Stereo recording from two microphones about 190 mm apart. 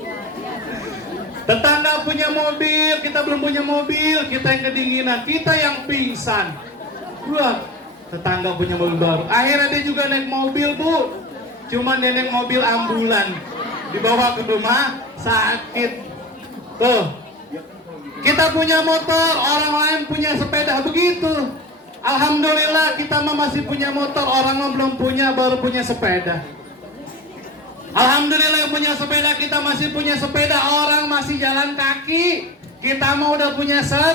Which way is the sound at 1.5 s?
15° right (ahead or behind).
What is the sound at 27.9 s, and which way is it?
A man's voice, 15° right (ahead or behind).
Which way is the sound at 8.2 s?
15° right (ahead or behind).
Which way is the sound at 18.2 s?
15° right (ahead or behind).